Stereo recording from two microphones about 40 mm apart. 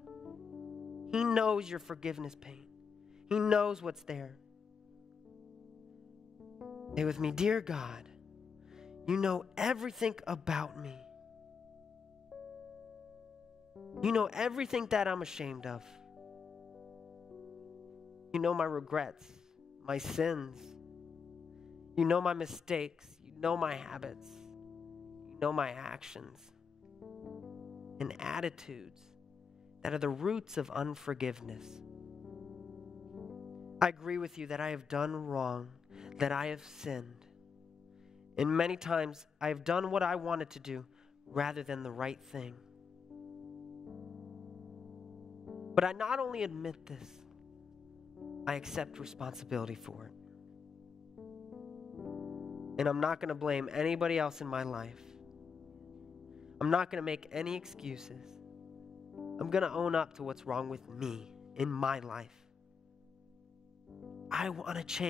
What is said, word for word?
He knows your forgiveness pain. He knows what's there. Say with me, dear God, you know everything about me. You know everything that I'm ashamed of. You know my regrets, my sins. You know my mistakes. You know my habits. You know my actions and attitudes that are the roots of unforgiveness. I agree with you that I have done wrong, that I have sinned. And many times I have done what I wanted to do rather than the right thing. But I not only admit this, I accept responsibility for it. And I'm not going to blame anybody else in my life. I'm not going to make any excuses. I'm going to own up to what's wrong with me in my life. I want to change.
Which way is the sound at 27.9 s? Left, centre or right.
Centre.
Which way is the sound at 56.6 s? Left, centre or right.
Centre.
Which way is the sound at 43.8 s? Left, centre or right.
Centre.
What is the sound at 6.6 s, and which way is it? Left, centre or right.
Speech, centre.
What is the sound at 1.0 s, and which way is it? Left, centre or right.
Speech, centre.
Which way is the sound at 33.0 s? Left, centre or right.
Centre.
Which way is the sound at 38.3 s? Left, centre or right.
Centre.